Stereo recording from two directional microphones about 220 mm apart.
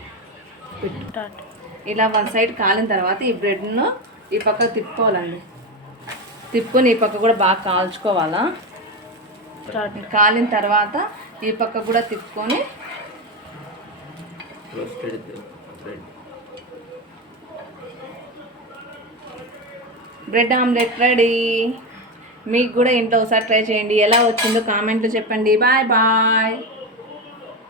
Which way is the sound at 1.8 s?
35° right (ahead or behind).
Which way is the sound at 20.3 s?
40° right (ahead or behind).